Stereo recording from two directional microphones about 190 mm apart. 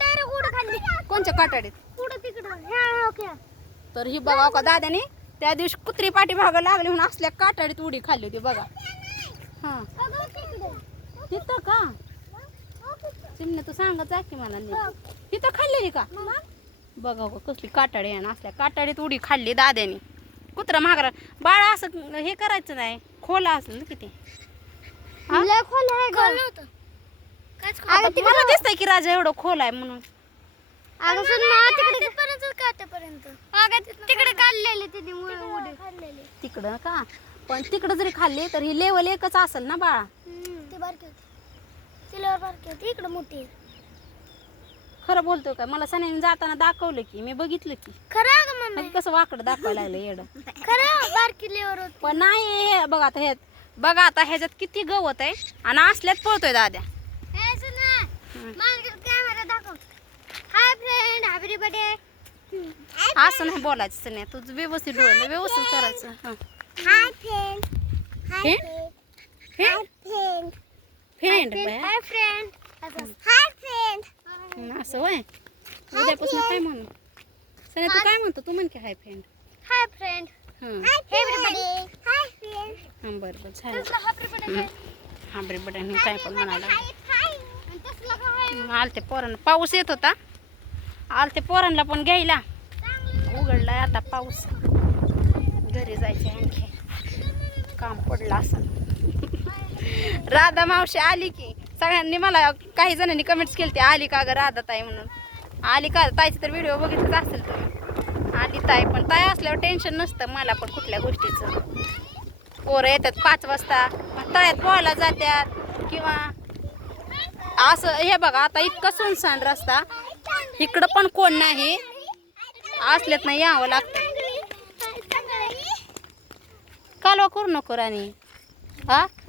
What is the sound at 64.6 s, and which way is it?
A child's voice, 10° left (ahead or behind).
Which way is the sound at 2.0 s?
Centre (ahead or behind).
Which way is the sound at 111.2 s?
25° left (ahead or behind).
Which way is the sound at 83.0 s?
40° right (ahead or behind).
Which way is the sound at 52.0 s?
25° left (ahead or behind).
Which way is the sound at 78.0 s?
45° right (ahead or behind).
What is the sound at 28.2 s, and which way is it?
Speech, 15° left (ahead or behind).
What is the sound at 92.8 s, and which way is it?
Children playing, 25° left (ahead or behind).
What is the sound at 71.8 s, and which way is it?
Speech, 10° right (ahead or behind).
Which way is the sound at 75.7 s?
15° right (ahead or behind).